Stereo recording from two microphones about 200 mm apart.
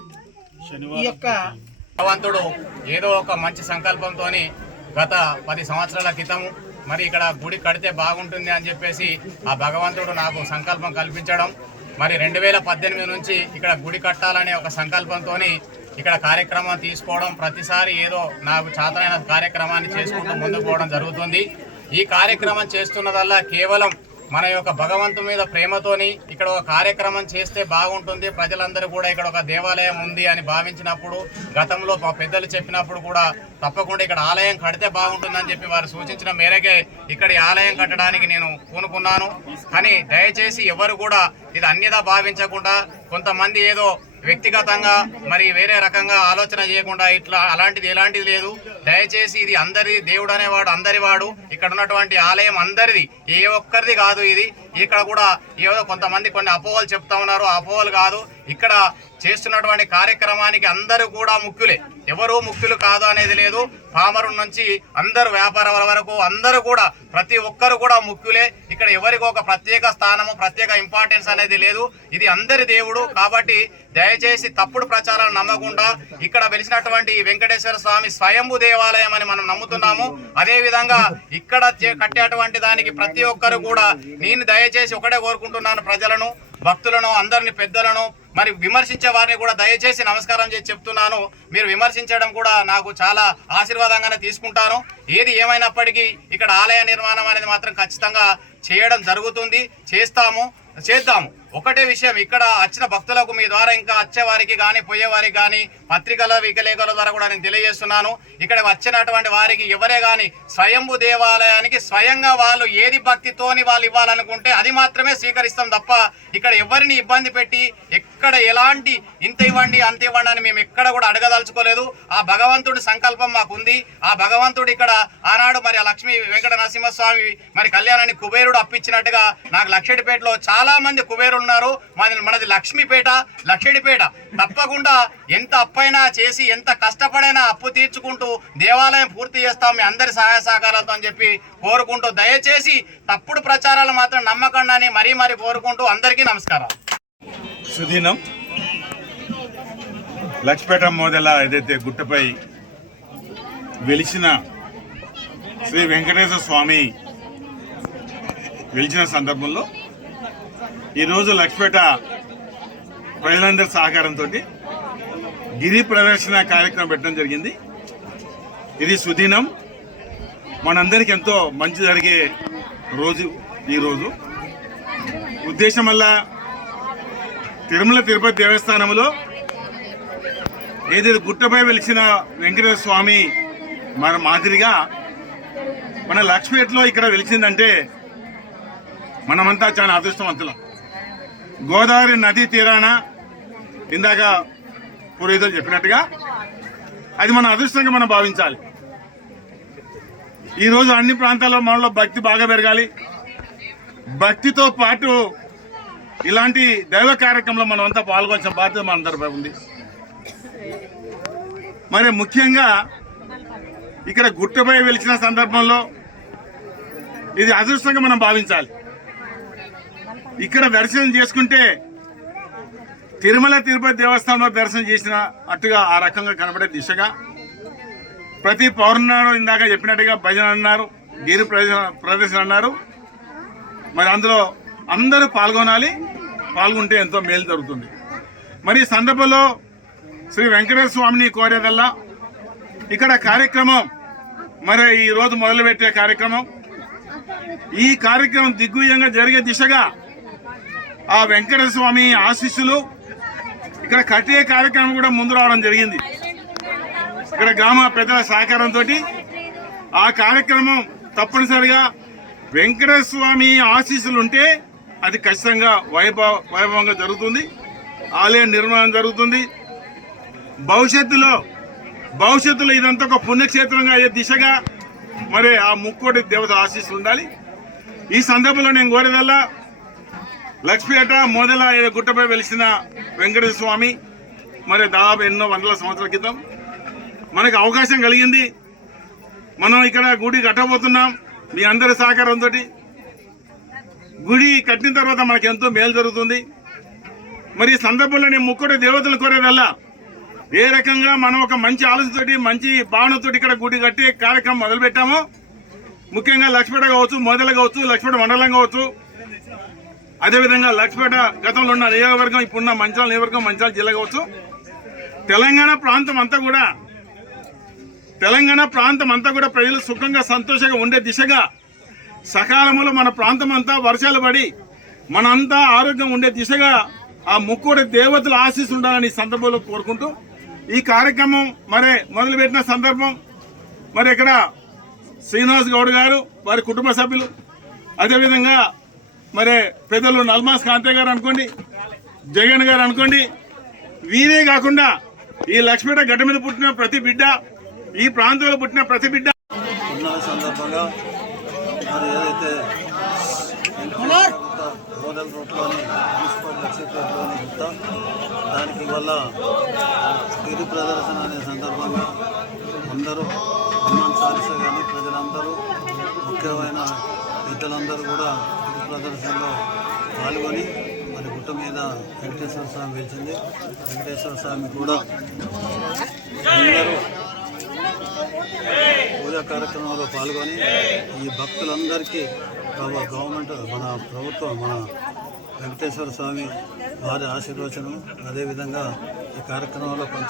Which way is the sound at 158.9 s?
20° right (ahead or behind).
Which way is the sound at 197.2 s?
20° right (ahead or behind).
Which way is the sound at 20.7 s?
10° right (ahead or behind).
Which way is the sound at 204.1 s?
20° right (ahead or behind).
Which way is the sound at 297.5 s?
15° right (ahead or behind).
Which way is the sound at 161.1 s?
20° right (ahead or behind).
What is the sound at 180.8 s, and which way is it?
A man's voice, 20° right (ahead or behind).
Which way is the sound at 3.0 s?
10° right (ahead or behind).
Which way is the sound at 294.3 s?
15° right (ahead or behind).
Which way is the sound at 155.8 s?
20° right (ahead or behind).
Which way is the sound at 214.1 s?
20° right (ahead or behind).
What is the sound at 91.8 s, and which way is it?
A man's voice, 10° right (ahead or behind).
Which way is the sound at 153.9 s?
20° right (ahead or behind).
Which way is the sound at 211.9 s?
20° right (ahead or behind).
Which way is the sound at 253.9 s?
20° right (ahead or behind).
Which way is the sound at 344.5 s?
15° right (ahead or behind).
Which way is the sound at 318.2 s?
15° right (ahead or behind).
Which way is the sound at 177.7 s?
20° right (ahead or behind).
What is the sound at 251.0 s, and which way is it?
A man's voice, 20° right (ahead or behind).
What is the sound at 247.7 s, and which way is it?
A man's voice, 20° right (ahead or behind).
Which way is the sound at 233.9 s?
20° right (ahead or behind).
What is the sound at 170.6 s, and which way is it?
A man's voice, 15° right (ahead or behind).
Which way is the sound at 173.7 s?
20° right (ahead or behind).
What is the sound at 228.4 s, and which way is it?
A man's voice, 20° right (ahead or behind).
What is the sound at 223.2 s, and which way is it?
A man's voice, 20° right (ahead or behind).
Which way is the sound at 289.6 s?
15° right (ahead or behind).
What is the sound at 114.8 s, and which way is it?
A man's voice, 10° right (ahead or behind).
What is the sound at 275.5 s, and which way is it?
A man's voice, 15° right (ahead or behind).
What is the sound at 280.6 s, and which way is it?
A man's voice, 15° right (ahead or behind).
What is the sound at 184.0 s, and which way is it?
A man's voice, 20° right (ahead or behind).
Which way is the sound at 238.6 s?
20° right (ahead or behind).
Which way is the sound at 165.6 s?
15° right (ahead or behind).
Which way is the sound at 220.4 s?
20° right (ahead or behind).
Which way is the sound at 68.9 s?
10° right (ahead or behind).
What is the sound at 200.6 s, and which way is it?
A man's voice, 20° right (ahead or behind).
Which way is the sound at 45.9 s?
10° right (ahead or behind).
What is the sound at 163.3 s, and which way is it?
A man's voice, 15° right (ahead or behind).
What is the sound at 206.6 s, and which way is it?
A man's voice, 20° right (ahead or behind).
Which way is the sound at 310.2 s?
15° right (ahead or behind).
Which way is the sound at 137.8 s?
10° right (ahead or behind).